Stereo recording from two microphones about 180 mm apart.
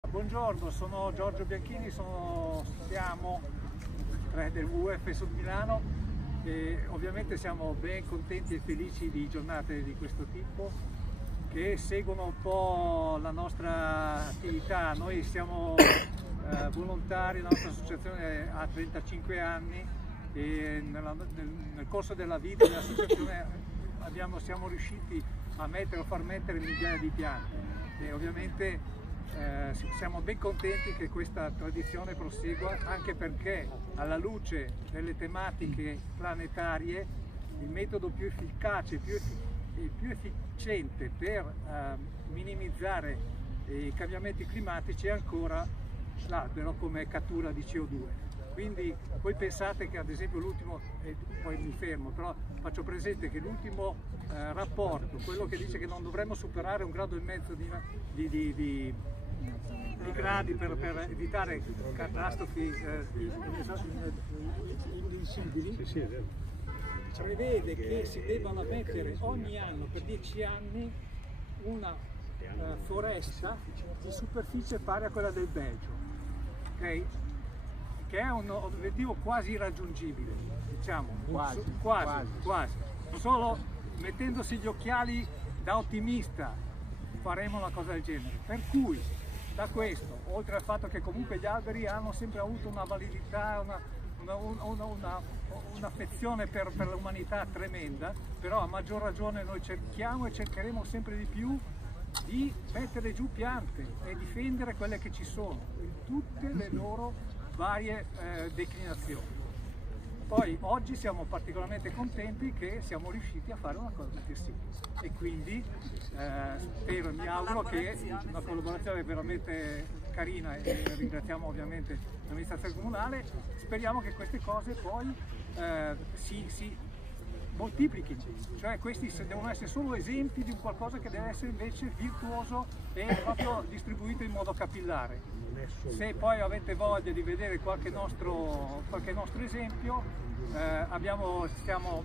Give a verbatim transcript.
Buongiorno, sono Giorgio Bianchini, sono, siamo del W W F Sud Milano e ovviamente siamo ben contenti e felici di giornate di questo tipo che seguono un po' la nostra attività. Noi siamo eh, volontari, la nostra associazione ha trentacinque anni e nella, nel, nel corso della vita dell'associazione abbiamo, siamo riusciti a mettere o far mettere migliaia di piante e ovviamente Eh, siamo ben contenti che questa tradizione prosegua, anche perché alla luce delle tematiche planetarie il metodo più efficace più e più efficiente per eh, minimizzare i cambiamenti climatici è ancora l'albero come cattura di C O due. Quindi voi pensate che ad esempio l'ultimo, e poi mi fermo, però faccio presente che l'ultimo eh, rapporto, quello che dice che non dovremmo superare un grado e mezzo di, di, di, di, di gradi per, per evitare catastrofi eh, invincibili, sì, sì, prevede che si debbano mettere ogni anno per dieci anni una eh, foresta di superficie pari a quella del Belgio, okay? Che è un obiettivo quasi irraggiungibile, diciamo, quasi, quasi, quasi. quasi. Solo mettendosi gli occhiali da ottimista faremo una cosa del genere. Per cui, da questo, oltre al fatto che comunque gli alberi hanno sempre avuto una validità, una, una, una, una, un'affezione per, per l'umanità tremenda, però a maggior ragione noi cerchiamo e cercheremo sempre di più di mettere giù piante e difendere quelle che ci sono, in tutte le loro varie eh, declinazioni. Poi oggi siamo particolarmente contenti che siamo riusciti a fare una cosa così e quindi eh, spero e mi auguro che una collaborazione veramente carina, e ringraziamo ovviamente l'amministrazione comunale, speriamo che queste cose poi eh, si, si moltiplichino, cioè questi devono essere solo esempi di un qualcosa che deve essere invece virtuoso e proprio distribuito in modo capillare. Se poi avete voglia di vedere qualche nostro, qualche nostro esempio, eh, abbiamo, stiamo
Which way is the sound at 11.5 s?
5° left (ahead or behind).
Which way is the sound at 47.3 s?
5° left (ahead or behind).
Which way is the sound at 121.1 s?
5° left (ahead or behind).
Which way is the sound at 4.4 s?
5° left (ahead or behind).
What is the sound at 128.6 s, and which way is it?
Speech, 5° left (ahead or behind).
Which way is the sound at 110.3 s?
5° left (ahead or behind).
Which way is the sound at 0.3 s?
10° left (ahead or behind).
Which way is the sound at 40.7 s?
5° left (ahead or behind).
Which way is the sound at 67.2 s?
35° right (ahead or behind).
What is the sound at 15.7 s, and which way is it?
Speech, 55° left (ahead or behind).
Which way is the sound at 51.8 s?
5° left (ahead or behind).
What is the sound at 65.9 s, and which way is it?
Speech, 65° left (ahead or behind).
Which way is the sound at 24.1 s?
5° left (ahead or behind).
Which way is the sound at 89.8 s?
5° left (ahead or behind).